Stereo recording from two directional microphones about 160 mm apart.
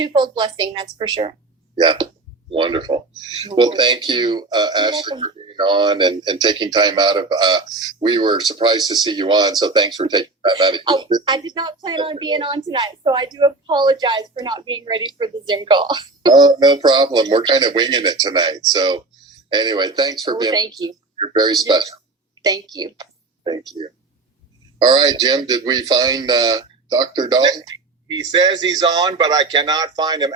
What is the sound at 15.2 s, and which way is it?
A man's voice, 30° right (ahead or behind).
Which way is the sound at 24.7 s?
25° right (ahead or behind).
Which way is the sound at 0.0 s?
30° right (ahead or behind).